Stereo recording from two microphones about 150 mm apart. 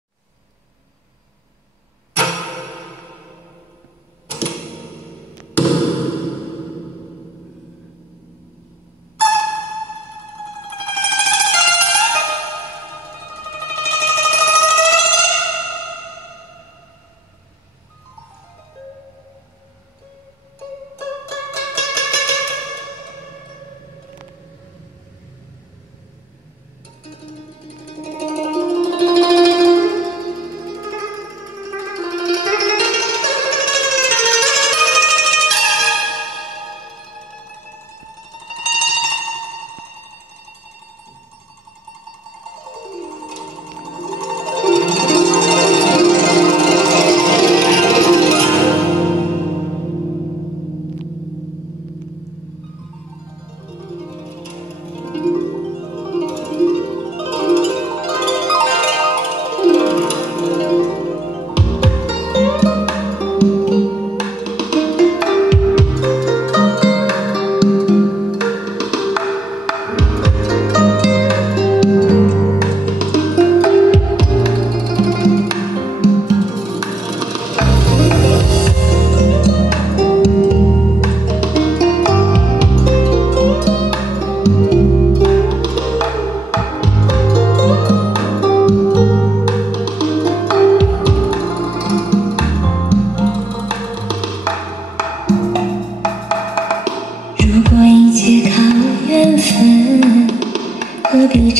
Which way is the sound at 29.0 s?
30° right (ahead or behind).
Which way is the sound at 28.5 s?
55° right (ahead or behind).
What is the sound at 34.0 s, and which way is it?
Music, 5° left (ahead or behind).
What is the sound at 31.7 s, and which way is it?
Music, 25° right (ahead or behind).